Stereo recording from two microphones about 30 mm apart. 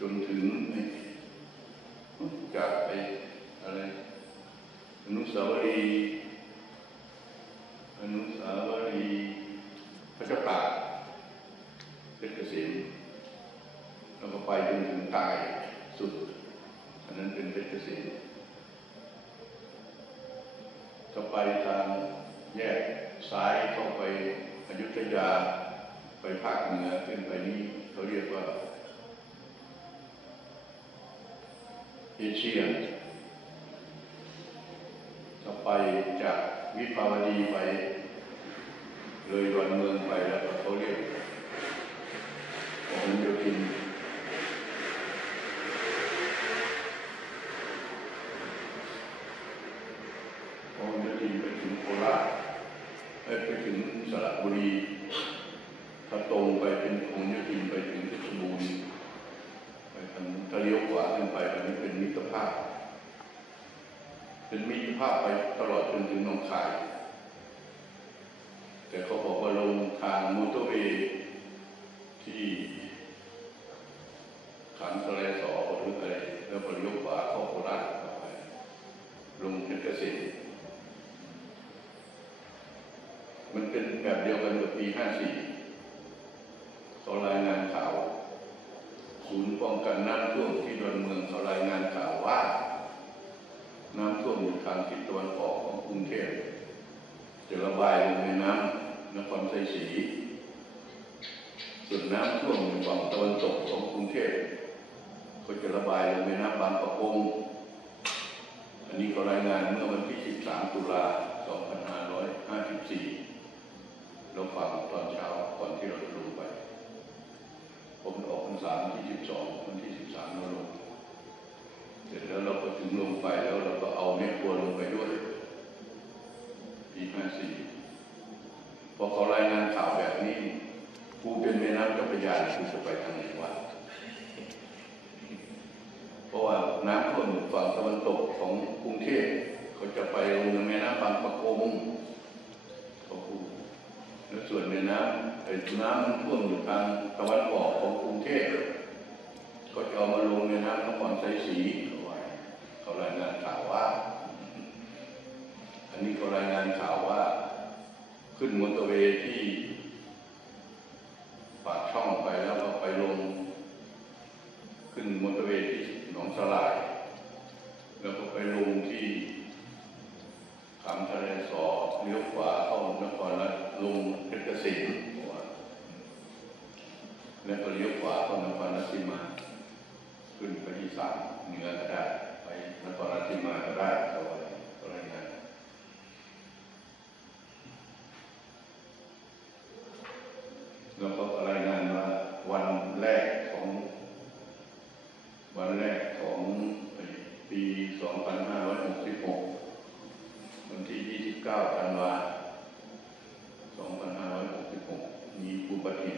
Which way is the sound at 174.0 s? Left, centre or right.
Centre.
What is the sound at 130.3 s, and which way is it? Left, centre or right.
A man's voice, centre.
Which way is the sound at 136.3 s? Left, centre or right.
Centre.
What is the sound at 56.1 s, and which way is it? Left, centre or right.
A man's voice, centre.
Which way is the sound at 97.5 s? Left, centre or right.
Centre.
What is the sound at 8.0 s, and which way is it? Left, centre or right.
Mantra, centre.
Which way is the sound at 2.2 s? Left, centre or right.
Right.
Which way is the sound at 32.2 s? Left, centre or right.
Right.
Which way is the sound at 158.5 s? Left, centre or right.
Centre.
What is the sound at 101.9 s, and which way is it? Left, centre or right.
Speech, centre.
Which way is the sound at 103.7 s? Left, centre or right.
Centre.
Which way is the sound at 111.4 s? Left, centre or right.
Centre.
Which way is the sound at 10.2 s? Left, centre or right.
Centre.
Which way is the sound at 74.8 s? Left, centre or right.
Centre.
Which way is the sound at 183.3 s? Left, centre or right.
Centre.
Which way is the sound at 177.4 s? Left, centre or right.
Centre.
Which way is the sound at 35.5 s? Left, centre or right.
Centre.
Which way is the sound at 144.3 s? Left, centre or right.
Centre.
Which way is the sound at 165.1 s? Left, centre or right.
Centre.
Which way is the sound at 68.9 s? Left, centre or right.
Centre.